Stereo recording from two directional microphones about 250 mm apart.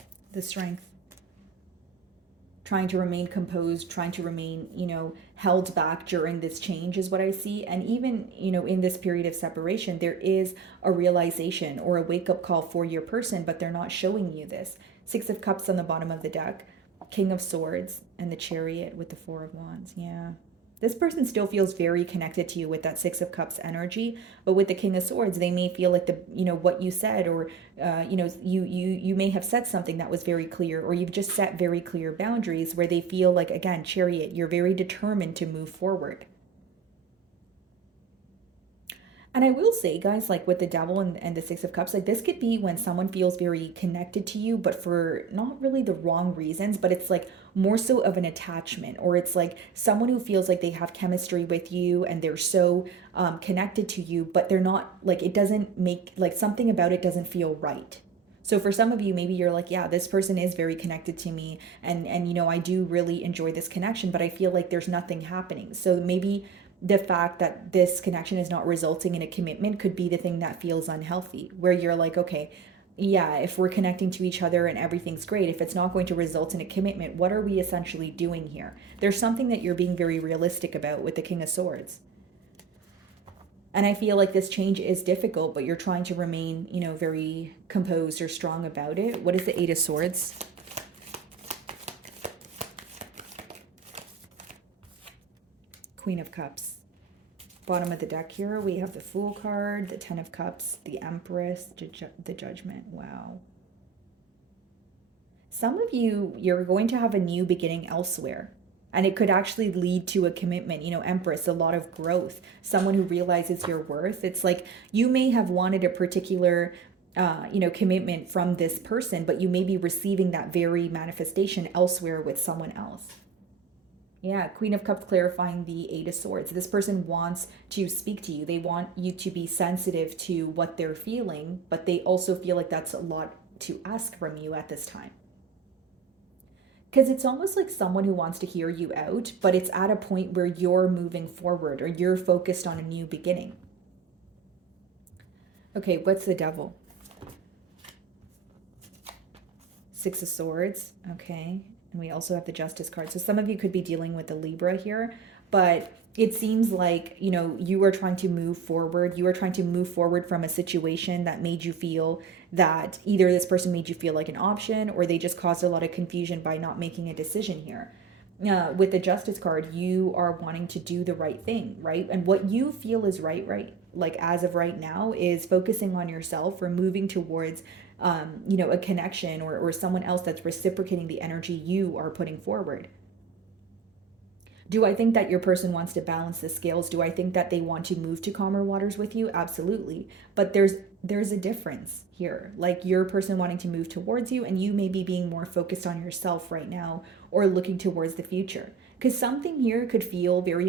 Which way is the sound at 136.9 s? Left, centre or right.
Right.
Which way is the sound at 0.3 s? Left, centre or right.
Right.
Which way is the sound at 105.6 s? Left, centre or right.
Right.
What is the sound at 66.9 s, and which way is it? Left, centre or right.
Speech, right.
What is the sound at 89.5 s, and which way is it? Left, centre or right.
Shuffling cards, right.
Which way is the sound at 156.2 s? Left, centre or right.
Right.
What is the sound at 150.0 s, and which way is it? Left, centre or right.
Speech, right.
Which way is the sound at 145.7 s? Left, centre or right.
Right.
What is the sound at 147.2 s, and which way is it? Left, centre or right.
Vehicle, centre.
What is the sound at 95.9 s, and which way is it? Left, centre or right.
Speech, right.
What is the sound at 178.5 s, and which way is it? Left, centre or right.
Speech, right.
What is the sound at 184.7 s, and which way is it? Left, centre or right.
Speech, right.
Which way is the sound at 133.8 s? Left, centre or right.
Right.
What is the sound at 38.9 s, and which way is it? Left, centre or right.
Speech, right.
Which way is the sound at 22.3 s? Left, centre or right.
Right.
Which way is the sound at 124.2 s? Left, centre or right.
Right.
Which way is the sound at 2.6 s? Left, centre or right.
Right.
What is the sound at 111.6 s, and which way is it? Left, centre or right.
A woman's voice, right.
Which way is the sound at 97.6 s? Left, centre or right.
Right.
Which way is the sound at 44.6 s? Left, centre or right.
Right.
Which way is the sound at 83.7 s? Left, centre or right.
Right.